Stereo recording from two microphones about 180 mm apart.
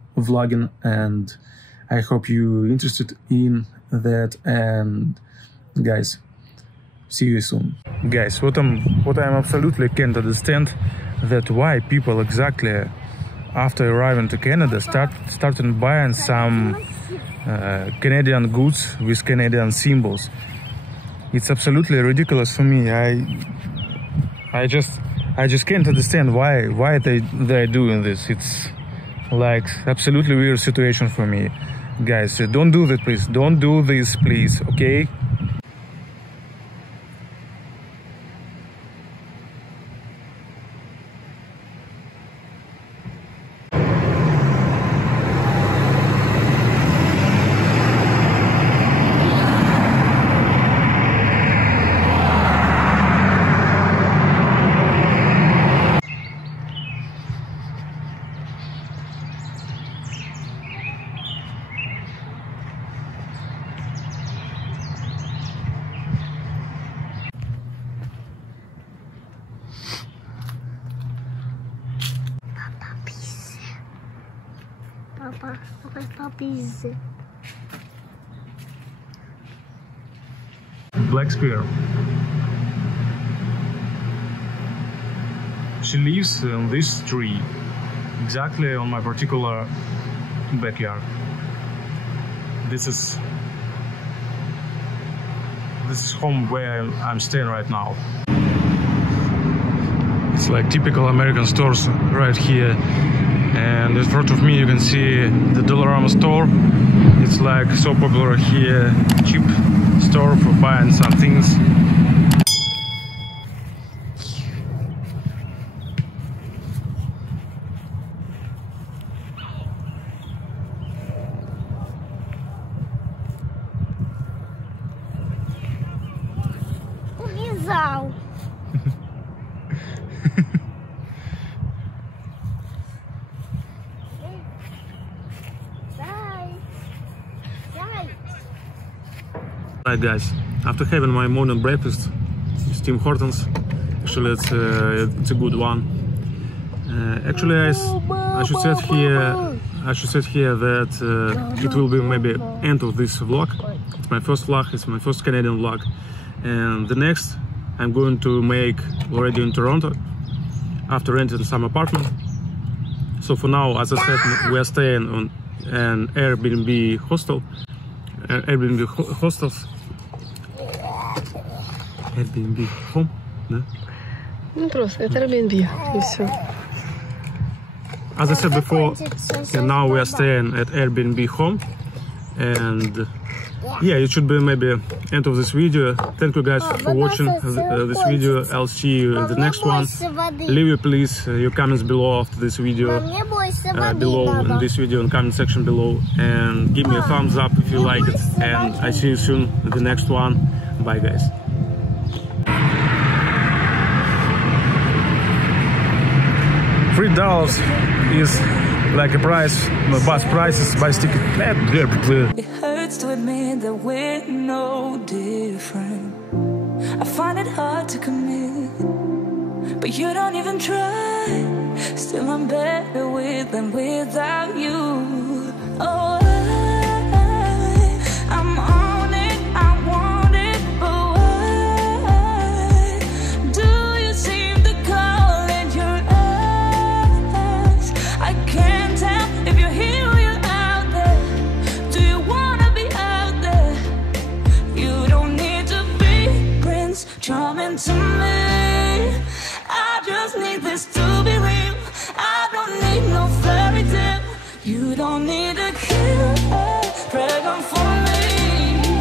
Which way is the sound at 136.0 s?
10° right (ahead or behind).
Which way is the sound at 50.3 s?
40° right (ahead or behind).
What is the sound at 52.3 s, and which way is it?
Vehicle, 15° right (ahead or behind).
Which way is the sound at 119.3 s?
35° right (ahead or behind).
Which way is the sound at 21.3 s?
10° right (ahead or behind).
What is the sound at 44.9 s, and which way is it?
Vehicle, 15° right (ahead or behind).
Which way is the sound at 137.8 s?
15° right (ahead or behind).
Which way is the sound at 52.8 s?
Centre (ahead or behind).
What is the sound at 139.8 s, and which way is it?
Speech, 5° right (ahead or behind).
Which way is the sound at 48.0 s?
55° right (ahead or behind).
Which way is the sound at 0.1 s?
15° right (ahead or behind).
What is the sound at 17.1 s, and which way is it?
Cricket, 10° right (ahead or behind).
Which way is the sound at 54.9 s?
50° right (ahead or behind).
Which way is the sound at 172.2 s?
10° right (ahead or behind).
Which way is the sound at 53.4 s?
15° left (ahead or behind).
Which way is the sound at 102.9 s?
55° right (ahead or behind).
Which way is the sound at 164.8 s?
5° right (ahead or behind).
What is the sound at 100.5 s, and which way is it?
Speech, 5° right (ahead or behind).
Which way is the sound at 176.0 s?
15° right (ahead or behind).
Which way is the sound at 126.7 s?
10° right (ahead or behind).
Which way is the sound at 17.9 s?
10° right (ahead or behind).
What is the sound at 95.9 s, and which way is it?
Speech, 15° right (ahead or behind).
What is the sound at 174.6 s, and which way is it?
Speech, 25° right (ahead or behind).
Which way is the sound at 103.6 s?
5° right (ahead or behind).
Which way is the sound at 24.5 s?
10° right (ahead or behind).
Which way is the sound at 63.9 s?
35° left (ahead or behind).